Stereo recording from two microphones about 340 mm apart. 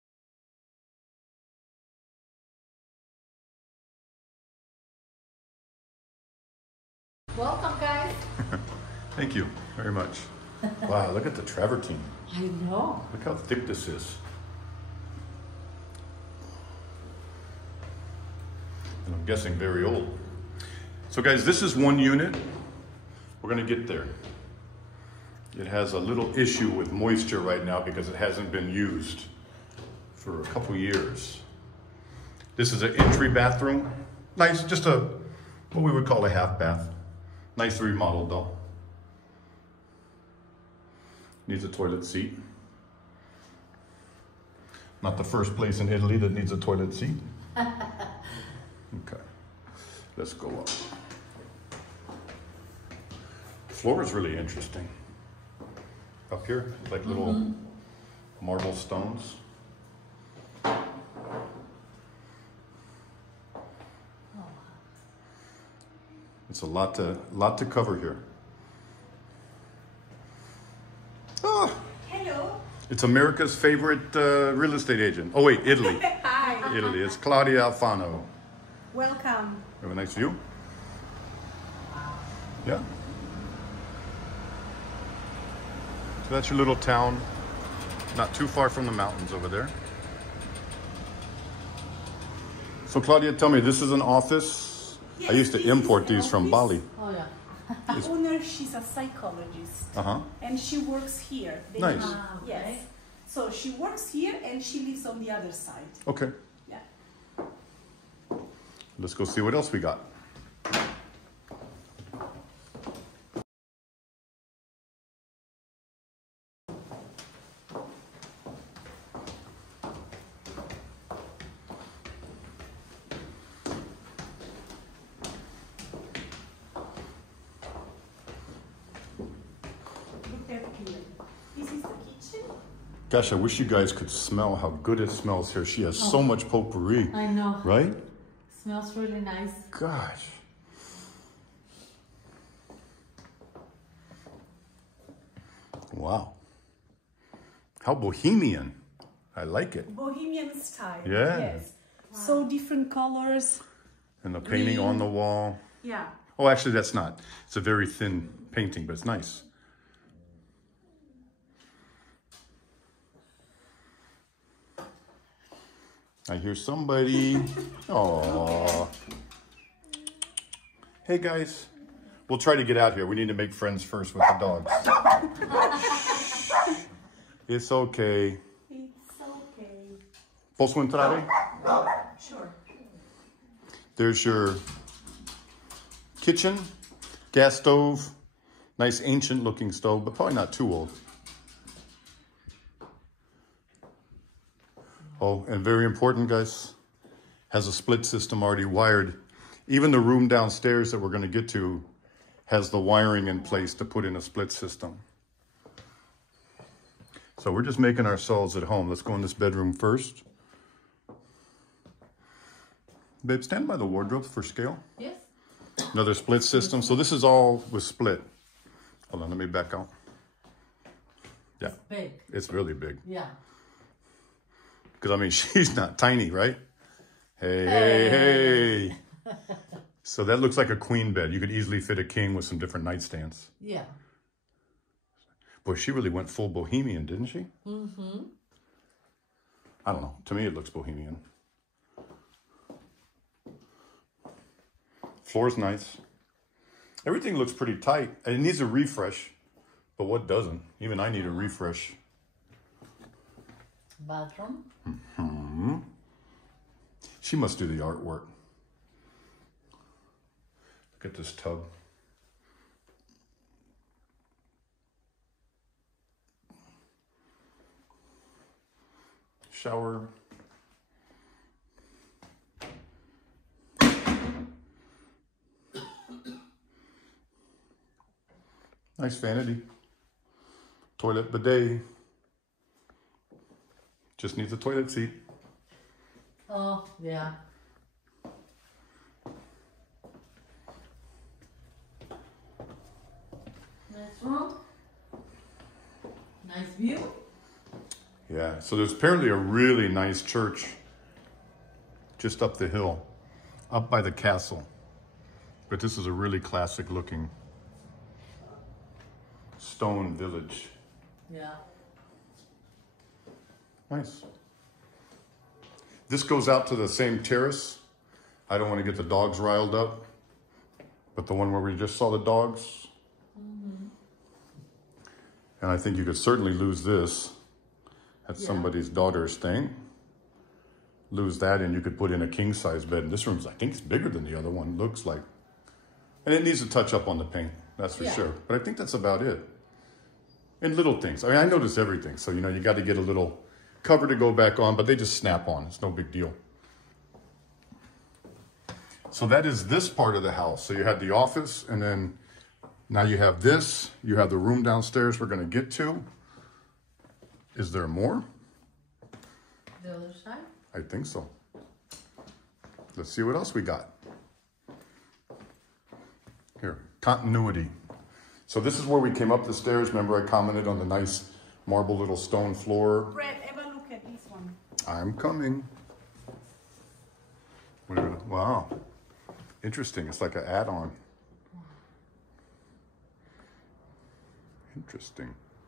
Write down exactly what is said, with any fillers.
Welcome, guys. Thank you very much. Wow, look at the travertine. I know. Look how thick this is. And I'm guessing very old. So guys, this is one unit. We're gonna get there. It has a little issue with moisture right now because it hasn't been used for a couple years. This is an entry bathroom. Nice, just a, what we would call a half bath. Nice remodeled though. Needs a toilet seat. Not the first place in Italy that needs a toilet seat. Okay, let's go up. The floor is really interesting. Up here, like little mm-hmm. marble stones. It's a lot to lot to cover here. Oh. Hello. It's America's favorite uh, real estate agent. Oh wait, Italy. Hi. Italy. It's Claudia Alfano. Welcome. Have a nice view. Yeah. So that's your little town, not too far from the mountains over there. So Claudia, tell me, this is an office? Yes, I used to import these from Bali. Oh yeah. The owner, she's a psychologist. Uh-huh. And she works here. They nice. Ah, okay. Yes. So she works here and she lives on the other side. Okay. Yeah. Let's go see what else we got. Gosh, I wish you guys could smell how good it smells here. She has oh. so much potpourri. I know. Right? Smells really nice. Gosh. Wow. How bohemian. I like it. Bohemian style. Yeah. Yes. Wow. So different colors. And the painting Green. on the wall. Yeah. Oh, actually, that's not. It's a very thin painting, but it's nice. I hear somebody. Aww. Hey guys, we'll try to get out here. We need to make friends first with the dogs. It's okay. It's okay. Posso entrare? Sure. There's your kitchen, gas stove, nice ancient looking stove, but probably not too old. Oh, and very important, guys, has a split system already wired. Even the room downstairs that we're going to get to has the wiring in place to put in a split system. So we're just making ourselves at home. Let's go in this bedroom first. Babe, stand by the wardrobe for scale. Yes. Another split system. So this is all with split. Hold on, let me back out. Yeah. It's big. It's really big. Yeah. Because, I mean, she's not tiny, right? Hey, hey, hey. So that looks like a queen bed. You could easily fit a king with some different nightstands. Yeah. Boy, she really went full bohemian, didn't she? Mm-hmm. I don't know. To me, it looks bohemian. Floor's nice. Everything looks pretty tight. It needs a refresh, but what doesn't? Even I need a refresh. Bathroom. Mm-hmm. She must do the artwork. Look at this tub. Shower. Nice vanity. Toilet bidet. Just needs a toilet seat. Oh, yeah. Next room. Nice view. Yeah, so there's apparently a really nice church just up the hill, up by the castle. But this is a really classic looking stone village. Yeah. Nice. This goes out to the same terrace. I don't want to get the dogs riled up, but the one where we just saw the dogs. Mm-hmm. And I think you could certainly lose this. That's yeah. somebody's daughter's thing. Lose that and you could put in a king size bed. And this room's, I think it's bigger than the other one, looks like. And it needs to touch up on the paint, that's for yeah. sure. But I think that's about it. And little things. I mean, I notice everything. So, you know, you got to get a little cover to go back on, but they just snap on. It's no big deal. So that is this part of the house. So you had the office, and then now you have this. You have the room downstairs we're going to get to. Is there more? The other side? I think so. Let's see what else we got. Here, continuity. So this is where we came up the stairs. Remember I commented on the nice marble little stone floor. Brett, ever look at this one? I'm coming. Wow. Interesting. It's like an add-on. Interesting.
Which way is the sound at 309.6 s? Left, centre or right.
Centre.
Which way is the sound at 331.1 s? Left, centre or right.
Centre.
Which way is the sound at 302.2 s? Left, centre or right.
Centre.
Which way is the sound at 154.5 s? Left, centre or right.
Centre.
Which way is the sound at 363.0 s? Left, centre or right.
Centre.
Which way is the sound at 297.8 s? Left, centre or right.
Centre.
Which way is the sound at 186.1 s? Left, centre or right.
Centre.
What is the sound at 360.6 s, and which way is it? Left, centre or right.
Speech, centre.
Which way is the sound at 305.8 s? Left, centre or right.
Centre.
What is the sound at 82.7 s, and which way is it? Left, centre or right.
Speech, centre.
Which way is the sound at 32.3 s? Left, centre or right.
Centre.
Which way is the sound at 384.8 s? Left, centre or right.
Centre.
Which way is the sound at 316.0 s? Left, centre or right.
Centre.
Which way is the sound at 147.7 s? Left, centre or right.
Centre.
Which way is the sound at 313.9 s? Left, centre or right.
Centre.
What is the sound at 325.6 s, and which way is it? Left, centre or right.
Speech, centre.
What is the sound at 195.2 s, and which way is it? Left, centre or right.
Speech, centre.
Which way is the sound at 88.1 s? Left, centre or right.
Centre.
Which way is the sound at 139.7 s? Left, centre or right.
Centre.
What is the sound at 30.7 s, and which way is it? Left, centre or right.
Speech, centre.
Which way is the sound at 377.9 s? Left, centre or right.
Centre.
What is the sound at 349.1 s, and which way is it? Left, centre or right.
Speech, centre.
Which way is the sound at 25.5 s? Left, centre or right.
Centre.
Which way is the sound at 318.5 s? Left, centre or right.
Centre.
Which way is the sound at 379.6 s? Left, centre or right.
Centre.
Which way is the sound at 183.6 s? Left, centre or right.
Centre.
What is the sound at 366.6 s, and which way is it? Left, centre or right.
Speech, centre.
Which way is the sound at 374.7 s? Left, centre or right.
Centre.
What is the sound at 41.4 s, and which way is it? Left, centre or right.
Speech, centre.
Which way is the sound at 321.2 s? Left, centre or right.
Centre.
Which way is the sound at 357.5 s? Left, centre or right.
Centre.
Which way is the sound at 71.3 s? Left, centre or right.
Centre.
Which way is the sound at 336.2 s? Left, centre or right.
Centre.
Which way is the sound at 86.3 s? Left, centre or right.
Centre.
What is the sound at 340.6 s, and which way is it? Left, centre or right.
Speech, centre.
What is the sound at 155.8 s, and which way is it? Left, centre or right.
Speech, centre.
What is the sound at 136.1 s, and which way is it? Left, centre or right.
Speech, centre.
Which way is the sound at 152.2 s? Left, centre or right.
Right.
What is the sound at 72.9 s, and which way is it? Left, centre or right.
Speech, centre.